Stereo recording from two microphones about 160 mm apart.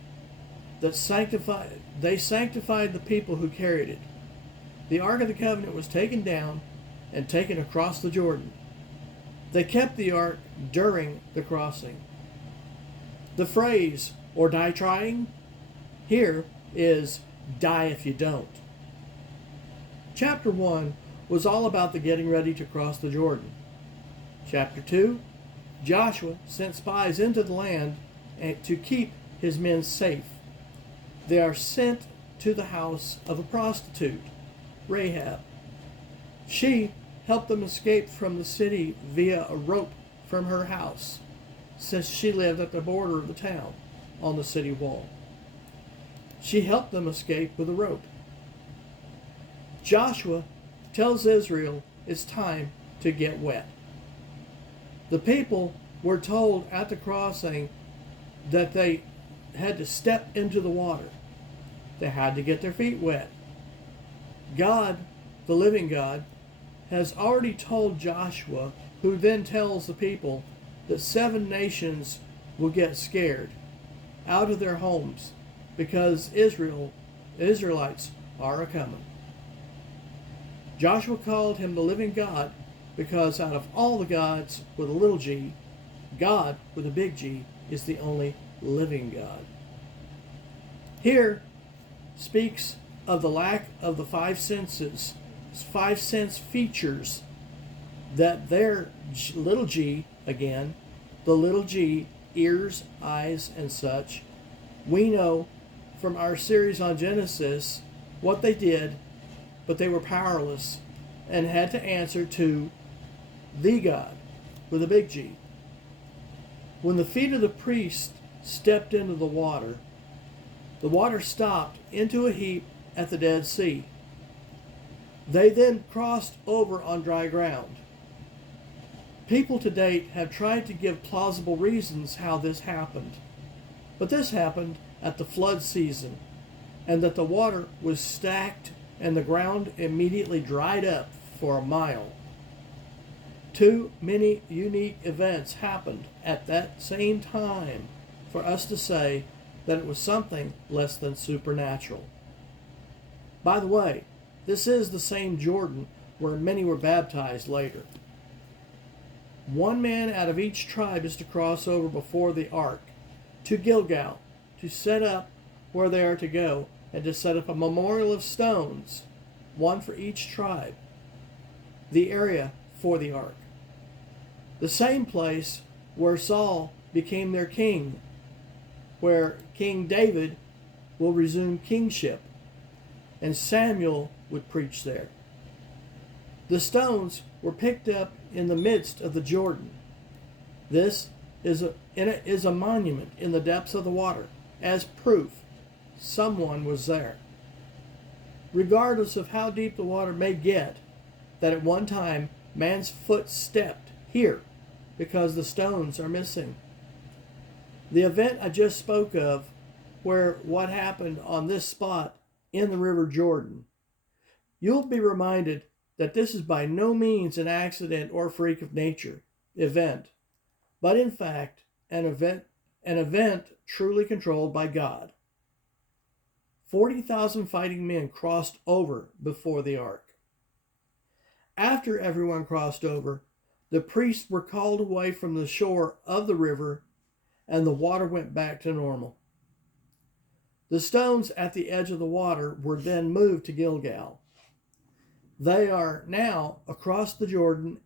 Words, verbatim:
that sanctified, they sanctified the people who carried it. The Ark of the Covenant was taken down and taken across the Jordan. They kept the Ark during the crossing. The phrase, or die trying, here is die if you don't. Chapter one was all about the getting ready to cross the Jordan. Chapter two, Joshua sent spies into the land to keep his men safe. They are sent to the house of a prostitute, Rahab. She helped them escape from the city via a rope from her house, since she lived at the border of the town on the city wall. She helped them escape with a rope. Joshua tells Israel it's time to get wet. The people were told at the crossing that they had to step into the water. They had to get their feet wet. God, the living God, has already told Joshua, who then tells the people, that seven nations will get scared out of their homes because Israel, Israelites are a-coming. Joshua called him the living God because out of all the gods with a little g, God with a big G is the only living God. Here speaks of the lack of the five senses, five sense features that their little g, again, the little g, ears, eyes, and such, we know from our series on Genesis what they did, but they were powerless and had to answer to the God with a big G. When the feet of the priest stepped into the water, the water stopped into a heap at the Dead Sea. They then crossed over on dry ground. People to date have tried to give plausible reasons how this happened, but this happened at the flood season, and that the water was stacked and the ground immediately dried up for a mile. Too many unique events happened at that same time for us to say that it was something less than supernatural. By the way, this is the same Jordan where many were baptized later. One man out of each tribe is to cross over before the ark to Gilgal to set up where they are to go and to set up a memorial of stones, one for each tribe, the area for the ark. The same place where Saul became their king, where King David will resume kingship, and Samuel would preach there. The stones were picked up in the midst of the Jordan. This is a, is a monument in the depths of the water, as proof someone was there. Regardless of how deep the water may get, that at one time man's foot stepped here because the stones are missing. The event I just spoke of, where what happened on this spot in the River Jordan, you'll be reminded that this is by no means an accident or freak of nature event, but in fact an event, an event truly controlled by God. forty thousand fighting men crossed over before the ark. After everyone crossed over, the priests were called away from the shore of the river, and the water went back to normal. The stones at the edge of the water were then moved to Gilgal. They are now across the Jordan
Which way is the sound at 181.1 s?
55° left (ahead or behind).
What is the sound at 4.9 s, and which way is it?
Speech, 60° left (ahead or behind).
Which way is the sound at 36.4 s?
55° left (ahead or behind).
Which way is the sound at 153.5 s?
60° left (ahead or behind).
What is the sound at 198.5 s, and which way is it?
A man's voice, 55° left (ahead or behind).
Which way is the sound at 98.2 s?
60° left (ahead or behind).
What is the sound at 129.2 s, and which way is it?
Speech, 55° left (ahead or behind).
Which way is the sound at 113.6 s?
60° left (ahead or behind).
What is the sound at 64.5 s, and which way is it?
Speech, 60° left (ahead or behind).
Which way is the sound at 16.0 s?
60° left (ahead or behind).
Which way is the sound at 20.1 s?
60° left (ahead or behind).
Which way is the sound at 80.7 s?
55° left (ahead or behind).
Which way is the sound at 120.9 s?
55° left (ahead or behind).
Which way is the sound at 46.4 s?
55° left (ahead or behind).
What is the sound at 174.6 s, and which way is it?
Speech, 55° left (ahead or behind).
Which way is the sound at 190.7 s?
55° left (ahead or behind).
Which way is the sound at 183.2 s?
55° left (ahead or behind).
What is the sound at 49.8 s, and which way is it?
Speech, 60° left (ahead or behind).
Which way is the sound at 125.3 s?
60° left (ahead or behind).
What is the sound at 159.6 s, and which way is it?
Speech, 55° left (ahead or behind).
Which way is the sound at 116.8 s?
60° left (ahead or behind).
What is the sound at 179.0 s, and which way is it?
Speech, 55° left (ahead or behind).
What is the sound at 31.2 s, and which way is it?
Speech, 55° left (ahead or behind).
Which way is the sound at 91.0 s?
60° left (ahead or behind).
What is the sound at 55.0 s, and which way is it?
Speech, 60° left (ahead or behind).